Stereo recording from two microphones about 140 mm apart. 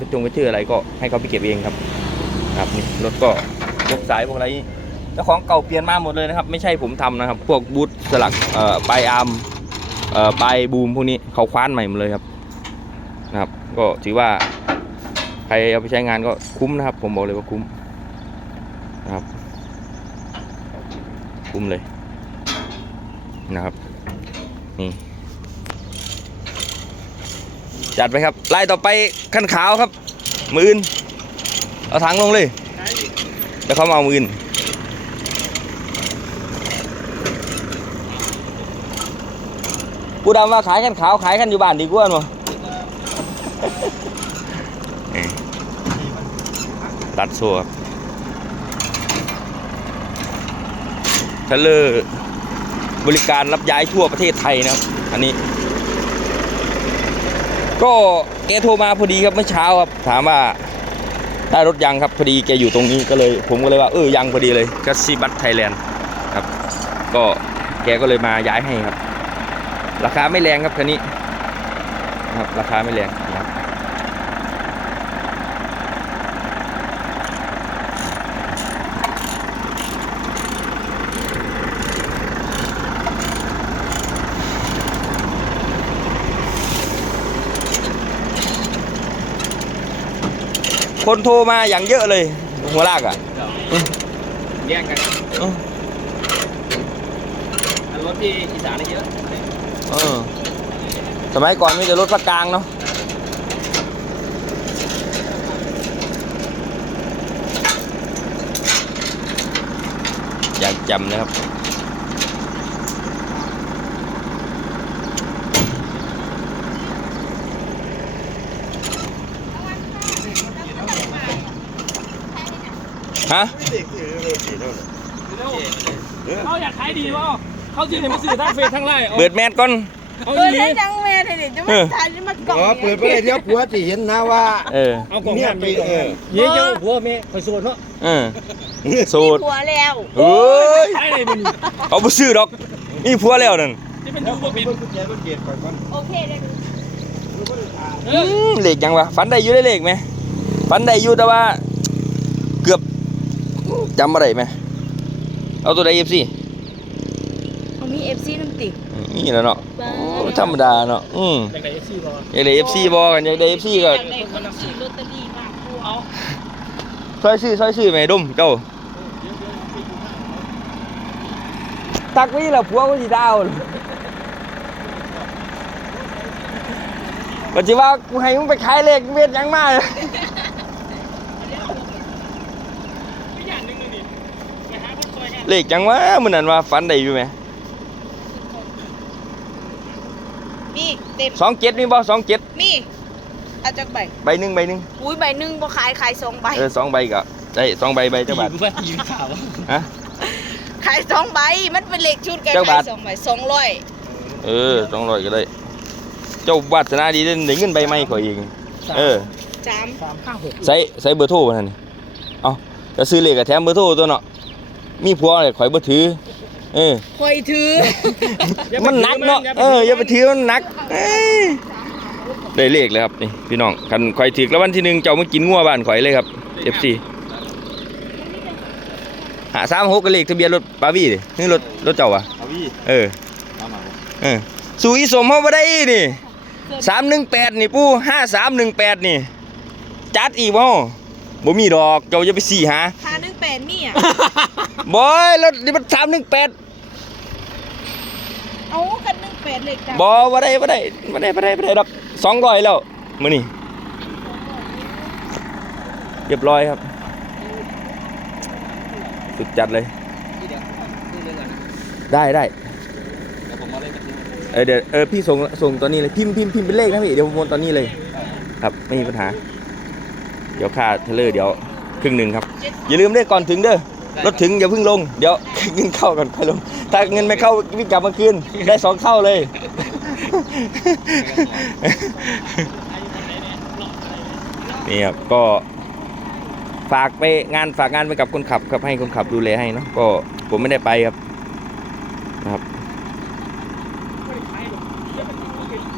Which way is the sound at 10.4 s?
5° left (ahead or behind).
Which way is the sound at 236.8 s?
25° left (ahead or behind).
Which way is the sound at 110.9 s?
5° left (ahead or behind).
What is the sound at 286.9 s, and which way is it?
Speech, 15° left (ahead or behind).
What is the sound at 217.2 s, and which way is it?
Speech, 75° left (ahead or behind).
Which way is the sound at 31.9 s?
5° left (ahead or behind).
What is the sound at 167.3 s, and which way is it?
Speech, 35° left (ahead or behind).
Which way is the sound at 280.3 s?
30° left (ahead or behind).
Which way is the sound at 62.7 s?
90° left.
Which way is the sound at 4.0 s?
10° left (ahead or behind).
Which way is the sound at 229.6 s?
25° left (ahead or behind).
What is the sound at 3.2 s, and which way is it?
Speech, 5° right (ahead or behind).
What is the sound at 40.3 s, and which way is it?
Speech, 35° left (ahead or behind).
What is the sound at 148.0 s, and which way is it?
Speech, 35° left (ahead or behind).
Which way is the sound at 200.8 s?
30° left (ahead or behind).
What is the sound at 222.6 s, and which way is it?
A man's voice, 25° left (ahead or behind).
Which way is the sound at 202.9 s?
55° left (ahead or behind).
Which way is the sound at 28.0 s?
20° left (ahead or behind).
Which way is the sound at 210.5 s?
40° left (ahead or behind).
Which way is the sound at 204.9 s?
Centre (ahead or behind).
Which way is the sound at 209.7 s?
75° left (ahead or behind).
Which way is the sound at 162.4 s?
25° left (ahead or behind).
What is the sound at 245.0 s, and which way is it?
Speech, 15° left (ahead or behind).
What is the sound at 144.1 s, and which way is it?
Speech, 60° left (ahead or behind).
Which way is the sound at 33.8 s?
15° left (ahead or behind).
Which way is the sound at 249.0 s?
10° left (ahead or behind).